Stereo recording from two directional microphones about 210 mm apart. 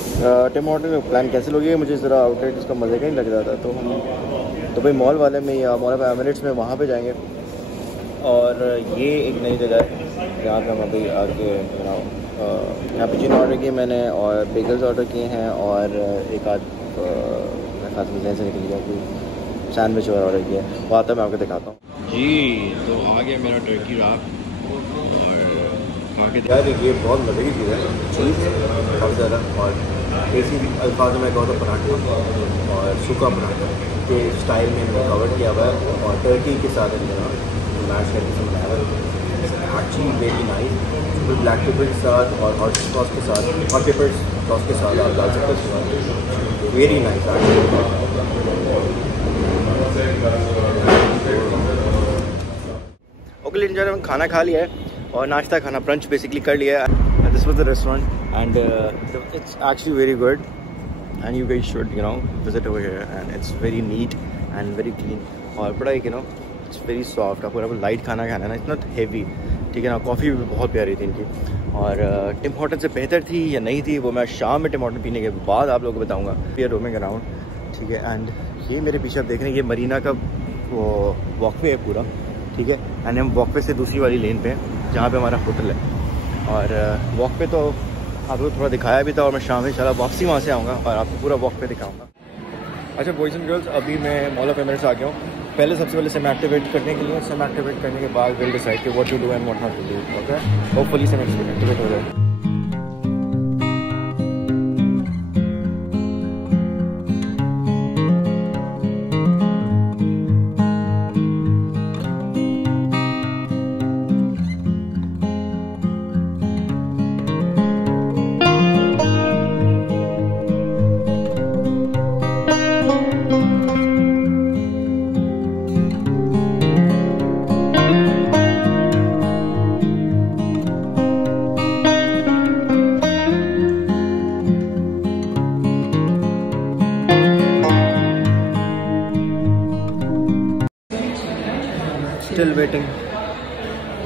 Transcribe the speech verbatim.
Tim Horton में plan cancel हो गया, मुझे ज़रा आउटलेट इसका मज़े का ही लग रहा था। तो हम तो भाई मॉल वाले में या मॉल ऑफ एमिरेट्स में वहाँ पे जाएंगे। और ये एक नई जगह है जहाँ पे हम अभी आके यहाँ पे जिन ऑर्डर किए मैंने और बेगल्स ऑर्डर किए हैं और एक आध खास मिलने से निकल गया कोई सैंडविच और ऑर्डर किया। वो आता है मैं आपको दिखाता हूँ जी। तो आ गया मेरा टर्की रैप और खा के यार ये बहुत मज़े की चीज़ है, चीज़ बहुत ज़्यादा और ऐसी अल्फाज में कहूँ तो पराठा और सूखा पराठा के स्टाइल में मैंने कवर किया हुआ है और टर्की के साथ मैश करके से बनाया हुआ है। Actually very nice, black pepper के साथ और हॉट सॉस के साथ, हॉट पेपर सॉस के साथ और दाल चक्कर के साथ, वेरी नाइस। ओके लेकिन जब हम खाना खा लिया है और नाश्ता खाना ब्रंच बेसिकली कर लिया है। This was the restaurant and it's actually very good and you guys should you know visit over here and it's very neat and very clean और बड़ा एक you know it's very soft. आपको आपको light खाना खाना है ना, it's not heavy, ठीक है ना। कॉफ़ी भी बहुत प्यारी थी इनकी और टिम हॉर्टन से बेहतर थी या नहीं थी वो मैं शाम में टिम हॉर्टन पीने के बाद आप लोगों को बताऊँगा। फिर रोमिंग अराउंड, ठीक है। एंड ये मेरे पीछे आप देख रहे हैं ये मरीना का वो वॉकवे है पूरा, ठीक है। एंड हम वॉकवे से दूसरी वाली लेन पे हैं जहाँ पे हमारा होटल है और वॉकवे तो आपको थोड़ा दिखाया भी था और मैं शाम में इंशाल्लाह वापसी वहाँ से आऊँगा और आपको पूरा वॉकवे दिखाऊँगा। अच्छा बॉयज़ एंड गर्ल्स, अभी मैं मॉल ऑफ एमिरेट्स आ गया हूँ। पहले सबसे पहले सिम एक्टिवेट करने के लिए, सिम एक्टिवेट करने के बाद विल डिसाइड कि what to do and what not to do. Okay, hopefully SIM activate हो जाए। Still waiting.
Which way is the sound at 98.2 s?
5° left (ahead or behind).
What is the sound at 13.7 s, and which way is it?
Speech, centre (ahead or behind).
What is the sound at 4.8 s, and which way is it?
Speech, 5° left (ahead or behind).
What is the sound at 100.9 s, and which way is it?
Speech, 5° left (ahead or behind).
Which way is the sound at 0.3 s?
5° left (ahead or behind).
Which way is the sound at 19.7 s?
Centre (ahead or behind).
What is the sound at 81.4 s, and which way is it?
Speech, 30° right (ahead or behind).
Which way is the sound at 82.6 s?
20° right (ahead or behind).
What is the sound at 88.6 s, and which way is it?
Speech, centre (ahead or behind).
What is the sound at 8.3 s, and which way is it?
Speech, 5° left (ahead or behind).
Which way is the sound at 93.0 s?
5° left (ahead or behind).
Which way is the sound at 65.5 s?
Centre (ahead or behind).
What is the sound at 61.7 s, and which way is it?
Speech, centre (ahead or behind).